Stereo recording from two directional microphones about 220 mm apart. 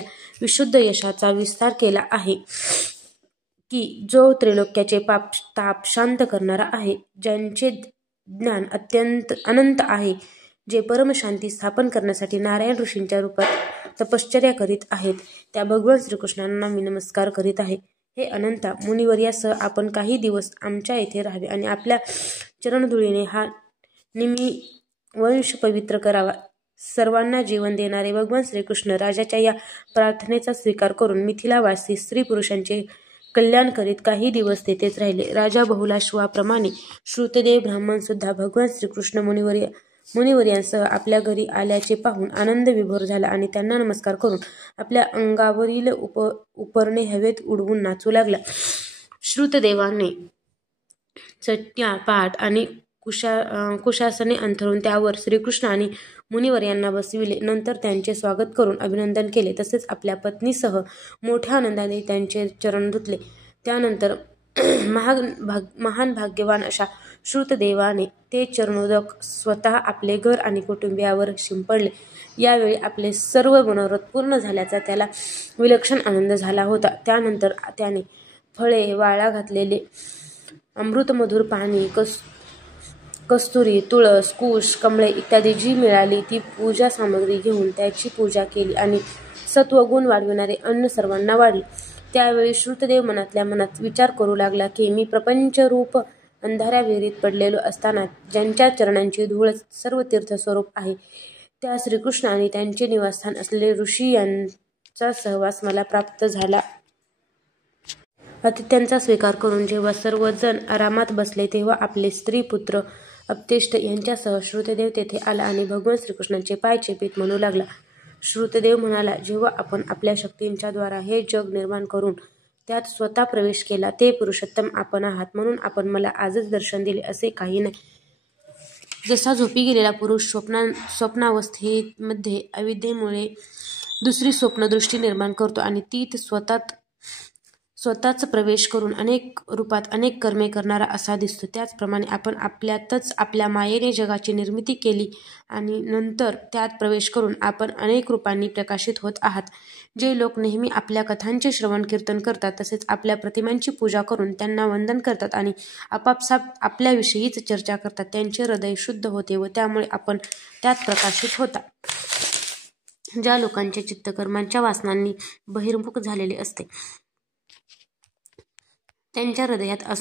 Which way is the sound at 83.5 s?
10° right (ahead or behind).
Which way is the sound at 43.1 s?
55° right (ahead or behind).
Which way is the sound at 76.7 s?
35° right (ahead or behind).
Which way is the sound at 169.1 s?
15° right (ahead or behind).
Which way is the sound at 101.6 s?
10° right (ahead or behind).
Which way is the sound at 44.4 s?
15° right (ahead or behind).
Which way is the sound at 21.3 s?
10° right (ahead or behind).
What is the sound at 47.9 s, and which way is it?
A woman's voice, 15° right (ahead or behind).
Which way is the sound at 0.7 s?
20° right (ahead or behind).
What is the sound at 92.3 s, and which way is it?
A woman's voice, 10° right (ahead or behind).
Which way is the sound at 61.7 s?
15° right (ahead or behind).